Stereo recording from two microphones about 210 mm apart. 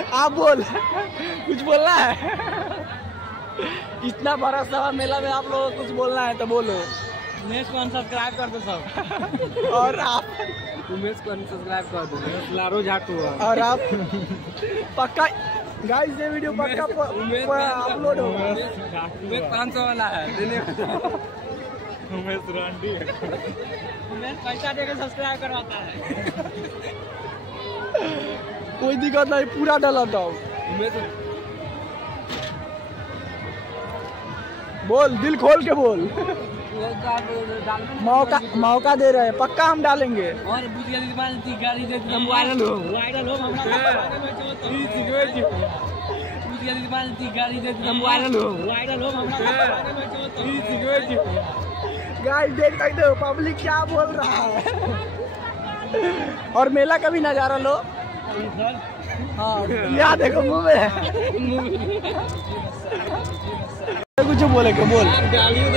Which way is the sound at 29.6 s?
15° left (ahead or behind).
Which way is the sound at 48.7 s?
40° left (ahead or behind).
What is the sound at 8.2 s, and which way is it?
Speech, 15° left (ahead or behind).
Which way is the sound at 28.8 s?
25° right (ahead or behind).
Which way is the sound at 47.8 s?
50° left (ahead or behind).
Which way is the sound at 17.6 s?
35° left (ahead or behind).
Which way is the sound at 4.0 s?
10° left (ahead or behind).